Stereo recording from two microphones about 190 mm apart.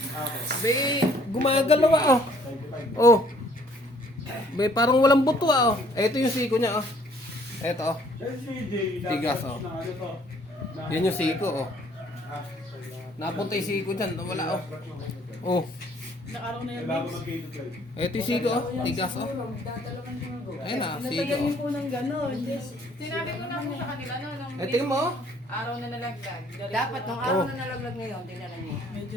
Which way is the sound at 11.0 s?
15° left (ahead or behind).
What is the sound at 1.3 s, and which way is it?
Speech, 30° left (ahead or behind).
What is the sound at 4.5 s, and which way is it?
Speech, 20° left (ahead or behind).